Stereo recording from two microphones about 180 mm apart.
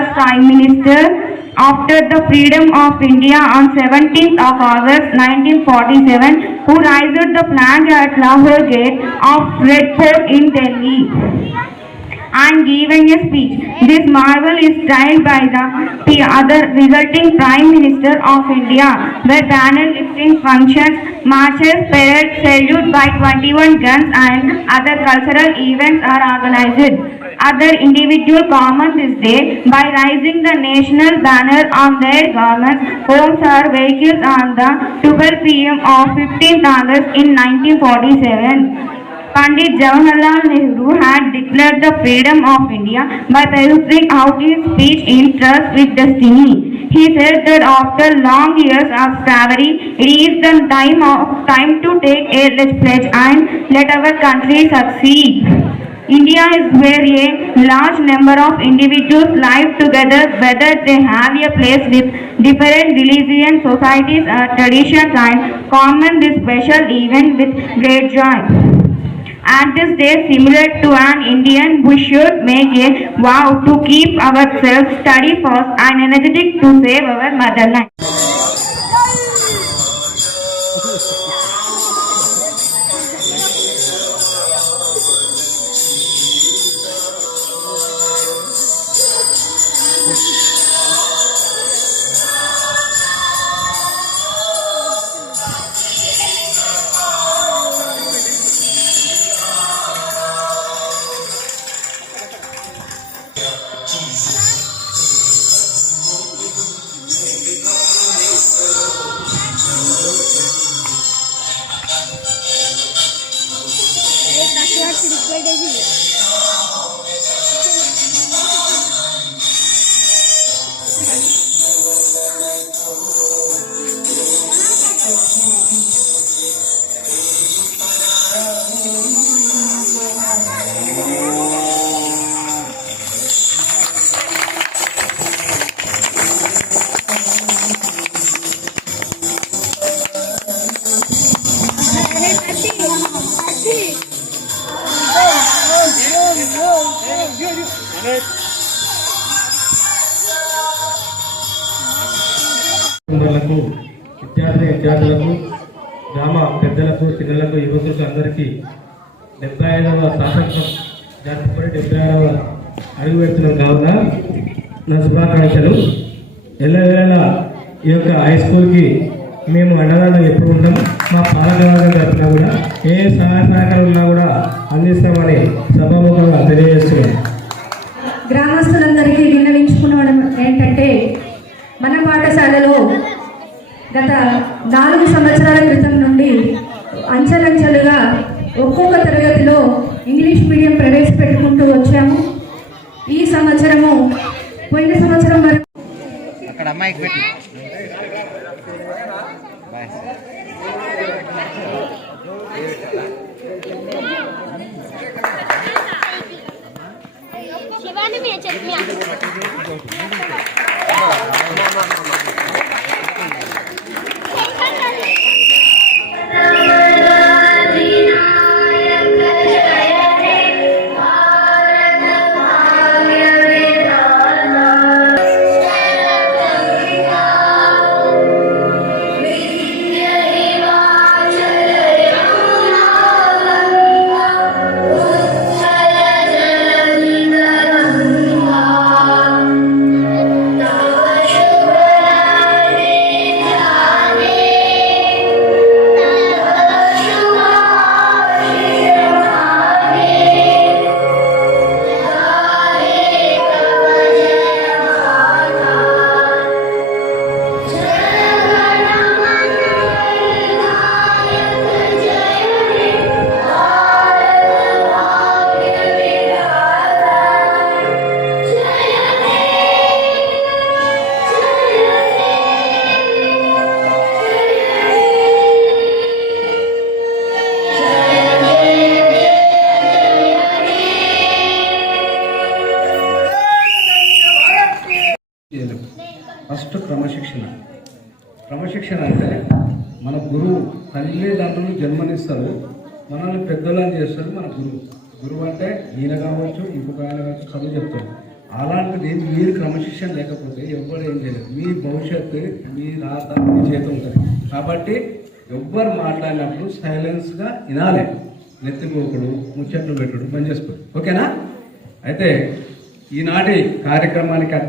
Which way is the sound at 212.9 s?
25° left (ahead or behind).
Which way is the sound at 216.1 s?
65° left (ahead or behind).